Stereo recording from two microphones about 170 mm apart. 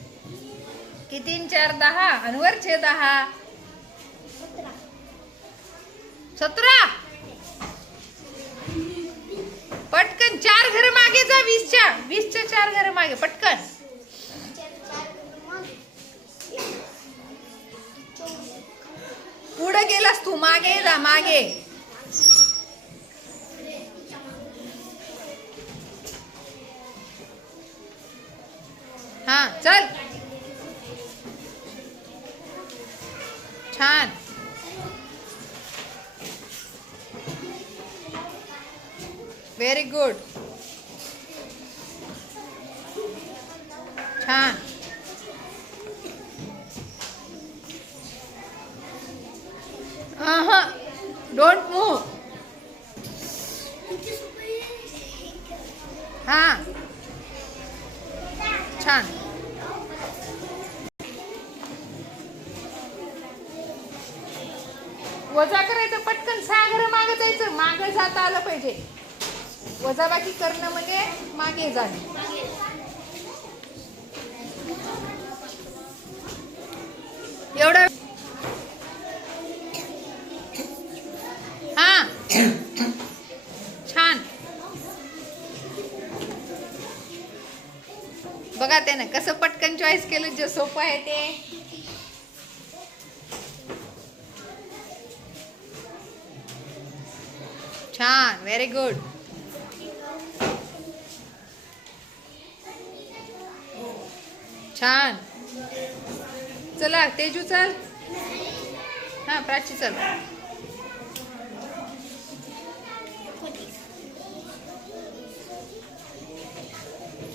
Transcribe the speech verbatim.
किती चार दहा आणि वरचे दहा सतरा. पटकन चार घर मागे जा. वीसच्या वीसच्या चार घर मागे पटकन. पुढे गेलास तू. मागे जा मागे. हा चल. छान. Very good. छान. uh-huh. Don't move. हा छान. वजा करायचं पटकन. सहा घर मागे जायचं. मागे जाता आलं पाहिजे. वजाबाकी करणं म्हणजे मागे जाणे. एवढं. हा छान. बघा ते ना कसं पटकन चॉईस केलं. जे सोपं आहे ते. छान. Very good. छान. चला तेजू चल. हा प्राची चल.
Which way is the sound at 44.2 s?
10° left (ahead or behind).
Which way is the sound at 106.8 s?
5° left (ahead or behind).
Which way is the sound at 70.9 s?
15° left (ahead or behind).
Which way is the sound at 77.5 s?
Centre (ahead or behind).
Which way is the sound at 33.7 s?
10° left (ahead or behind).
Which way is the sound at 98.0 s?
Centre (ahead or behind).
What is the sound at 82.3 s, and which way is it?
Cough, 55° left (ahead or behind).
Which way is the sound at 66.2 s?
5° left (ahead or behind).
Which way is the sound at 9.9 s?
5° left (ahead or behind).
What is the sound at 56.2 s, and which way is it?
Speech, 15° left (ahead or behind).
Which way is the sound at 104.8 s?
5° left (ahead or behind).